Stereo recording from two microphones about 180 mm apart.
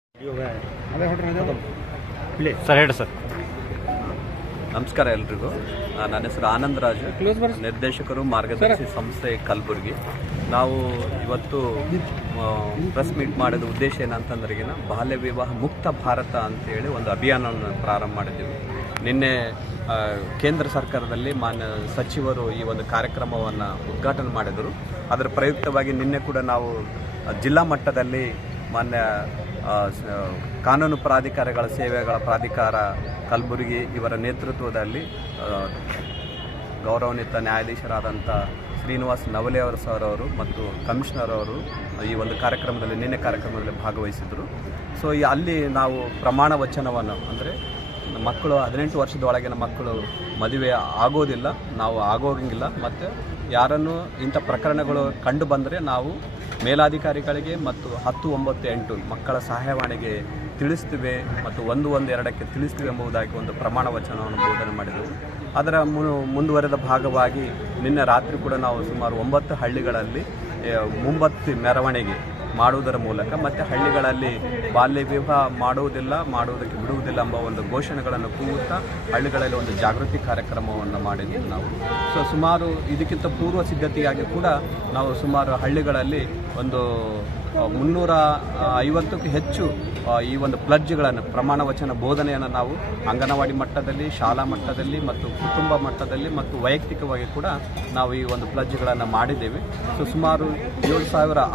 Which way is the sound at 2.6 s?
5° left (ahead or behind).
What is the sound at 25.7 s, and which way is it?
A man's voice, 10° right (ahead or behind).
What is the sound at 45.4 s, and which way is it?
Speech, 15° right (ahead or behind).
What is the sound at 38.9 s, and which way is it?
A man's voice, 10° right (ahead or behind).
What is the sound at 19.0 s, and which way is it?
A man's voice, centre (ahead or behind).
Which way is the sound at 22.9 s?
Centre (ahead or behind).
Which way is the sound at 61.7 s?
5° right (ahead or behind).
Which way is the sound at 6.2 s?
10° right (ahead or behind).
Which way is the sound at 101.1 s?
10° right (ahead or behind).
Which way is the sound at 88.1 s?
5° right (ahead or behind).